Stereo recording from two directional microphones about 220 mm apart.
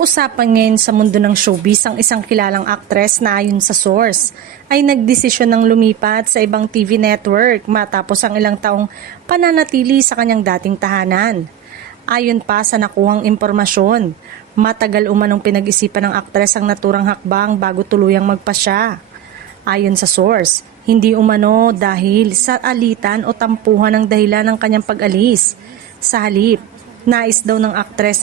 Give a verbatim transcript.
Usapan ngayon sa mundo ng showbiz ang isang kilalang aktres na ayon sa source ay nagdesisyon ng lumipat sa ibang T V network matapos ang ilang taong pananatili sa kanyang dating tahanan. Ayon pa sa nakuhang impormasyon, matagal umanong pinag-isipan ng aktres ang naturang hakbang bago tuluyang magpasya. Ayon sa source, hindi umano dahil sa alitan o tampuhan ang dahilan ng kanyang pag-alis. Sa halip, nais daw ng aktres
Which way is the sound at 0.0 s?
45° right (ahead or behind).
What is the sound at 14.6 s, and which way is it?
A woman's voice, 40° right (ahead or behind).